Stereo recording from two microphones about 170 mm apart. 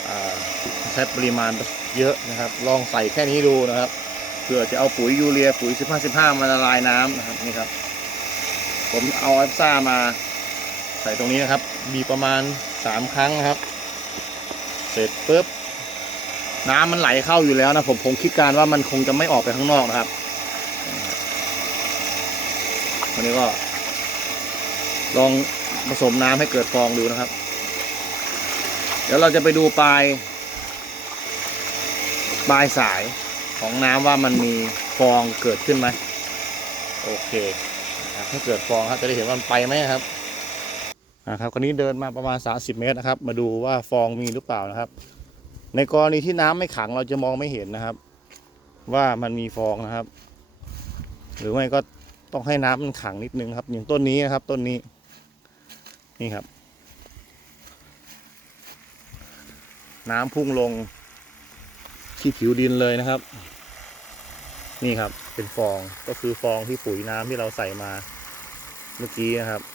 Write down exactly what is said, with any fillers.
ใช้ปริมาณเยอะนะครับลองใส่แค่นี้ดูนะครับเพื่อจะเอาปุ๋ยยูเรียปุ๋ยสิบห้า สิบห้ามาละลายน้ำนะครับนี่ครับผมเอาแอปซ่ามาใส่ตรงนี้นะครับมีประมาณสามครั้งนะครับเสร็จปุ๊บน้ำมันไหลเข้าอยู่แล้วนะผมผมคิดการว่ามันคงจะไม่ออกไปข้างนอกนะครับวันนี้ก็ลองผสมน้ำให้เกิดฟองดูนะครับเดี๋ยวเราจะไปดูปลายปลายสายของน้ำว่ามันมีฟองเกิดขึ้นไหมโอเคถ้าเกิดฟองครับจะได้เห็นว่ามันไปไหมครับนะครับคราวนี้เดินมาประมาณสามสิบเมตรนะครับมาดูว่าฟองมีหรือเปล่านะครับในกรณีที่น้ำไม่ขังเราจะมองไม่เห็นนะครับว่ามันมีฟองนะครับหรือไม่ก็ต้องให้น้ำมันขังนิดนึงครับอย่างต้นนี้นะครับต้นนี้นี่ครับน้ำพุ่งลงที่ผิวดินเลยนะครับนี่ครับเป็นฟองก็คือฟองที่ปุ๋ยน้ำที่เราใส่มาเมื่อกี้นะครับ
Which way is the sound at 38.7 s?
Centre (ahead or behind).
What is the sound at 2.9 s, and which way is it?
Speech, 10° left (ahead or behind).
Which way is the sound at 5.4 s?
15° left (ahead or behind).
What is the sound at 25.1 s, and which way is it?
Speech, 15° left (ahead or behind).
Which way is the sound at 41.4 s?
15° left (ahead or behind).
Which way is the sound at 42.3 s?
25° left (ahead or behind).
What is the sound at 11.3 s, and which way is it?
Speech, centre (ahead or behind).